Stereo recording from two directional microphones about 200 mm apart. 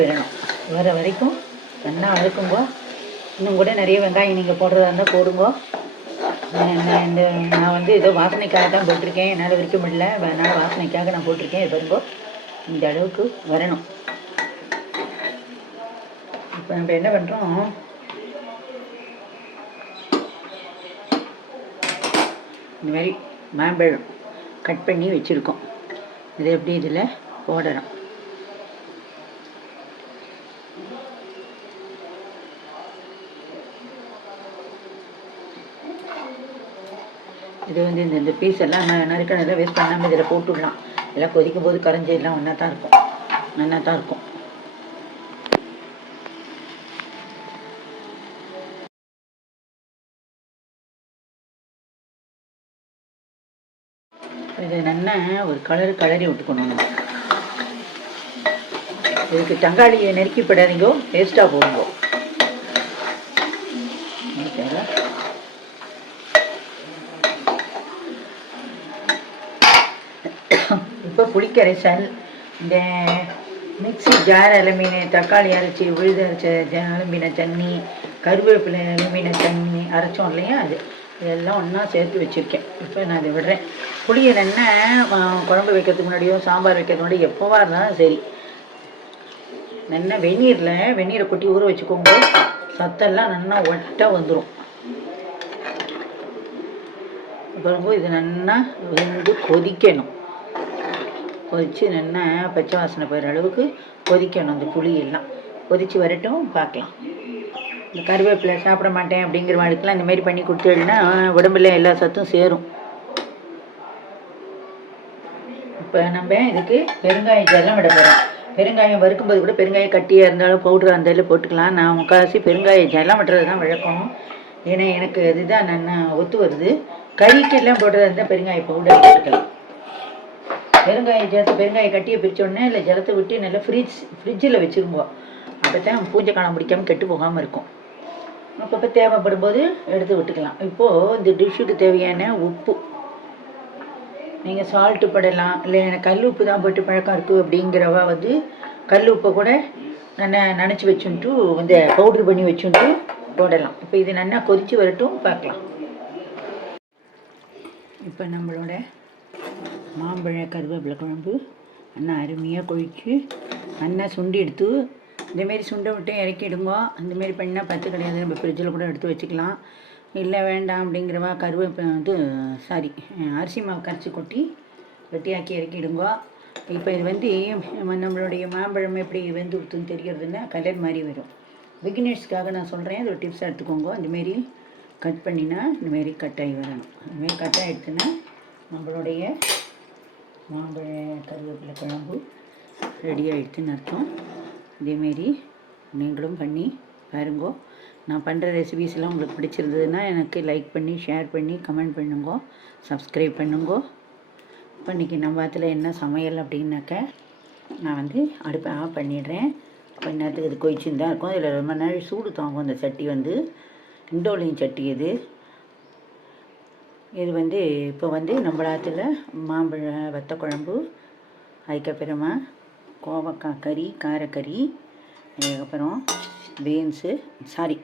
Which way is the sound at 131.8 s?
55° right (ahead or behind).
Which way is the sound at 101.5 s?
60° right (ahead or behind).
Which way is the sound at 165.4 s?
55° right (ahead or behind).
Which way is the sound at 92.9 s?
60° right (ahead or behind).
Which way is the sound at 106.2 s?
40° right (ahead or behind).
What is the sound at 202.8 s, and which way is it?
Speech, 60° right (ahead or behind).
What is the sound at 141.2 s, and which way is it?
Speech, 60° right (ahead or behind).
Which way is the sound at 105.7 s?
60° right (ahead or behind).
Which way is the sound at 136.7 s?
60° right (ahead or behind).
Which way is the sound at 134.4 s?
55° right (ahead or behind).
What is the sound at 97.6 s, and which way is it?
Speech, 55° right (ahead or behind).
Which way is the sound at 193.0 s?
60° right (ahead or behind).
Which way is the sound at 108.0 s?
50° right (ahead or behind).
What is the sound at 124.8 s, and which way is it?
Speech, 60° right (ahead or behind).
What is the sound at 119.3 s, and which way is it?
Speech, 60° right (ahead or behind).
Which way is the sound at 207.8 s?
5° right (ahead or behind).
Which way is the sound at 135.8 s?
55° right (ahead or behind).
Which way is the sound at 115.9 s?
55° right (ahead or behind).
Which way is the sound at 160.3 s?
35° right (ahead or behind).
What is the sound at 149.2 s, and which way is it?
Speech, 55° right (ahead or behind).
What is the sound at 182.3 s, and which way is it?
Speech, 45° right (ahead or behind).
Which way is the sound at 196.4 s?
50° right (ahead or behind).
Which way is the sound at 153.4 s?
55° right (ahead or behind).